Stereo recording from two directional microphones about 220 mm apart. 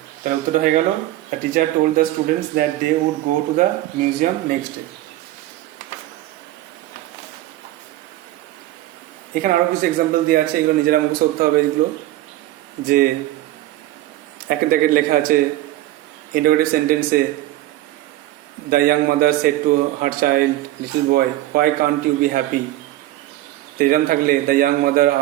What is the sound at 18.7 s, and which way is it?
Speech, 40° right (ahead or behind).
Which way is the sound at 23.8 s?
40° right (ahead or behind).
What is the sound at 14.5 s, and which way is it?
A man's voice, 40° right (ahead or behind).